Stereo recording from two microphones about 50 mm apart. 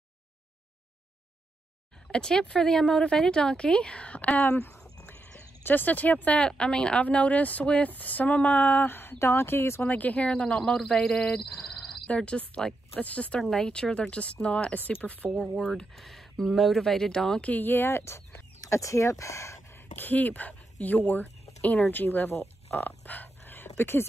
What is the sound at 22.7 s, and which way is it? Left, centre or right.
Frog, left.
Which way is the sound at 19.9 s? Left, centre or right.
Left.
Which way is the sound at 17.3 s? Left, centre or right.
Left.